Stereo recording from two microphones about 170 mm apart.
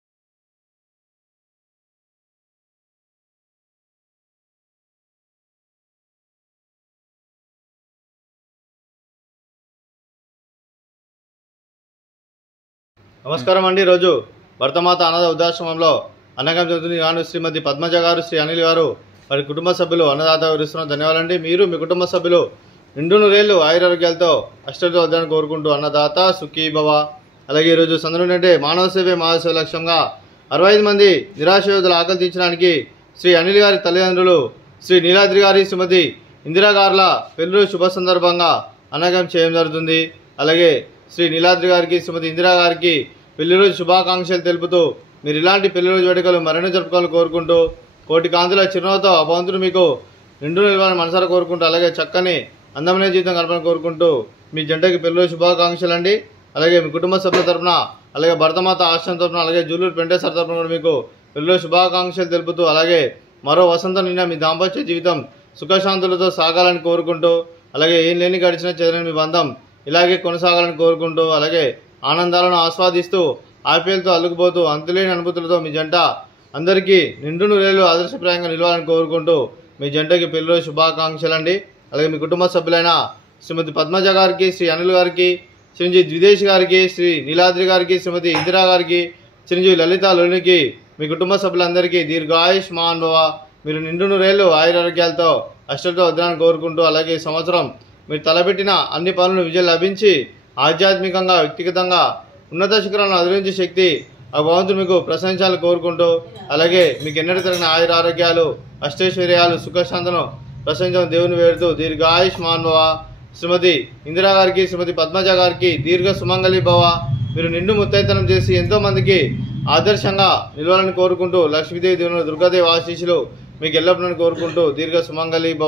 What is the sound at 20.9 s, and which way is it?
A man's voice, 25° left (ahead or behind).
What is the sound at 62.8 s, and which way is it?
A man's voice, 20° left (ahead or behind).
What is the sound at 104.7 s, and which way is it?
A man's voice, 25° left (ahead or behind).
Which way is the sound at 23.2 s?
25° left (ahead or behind).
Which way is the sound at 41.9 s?
20° left (ahead or behind).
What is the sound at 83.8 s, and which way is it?
A man's voice, 25° left (ahead or behind).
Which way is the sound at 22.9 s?
15° left (ahead or behind).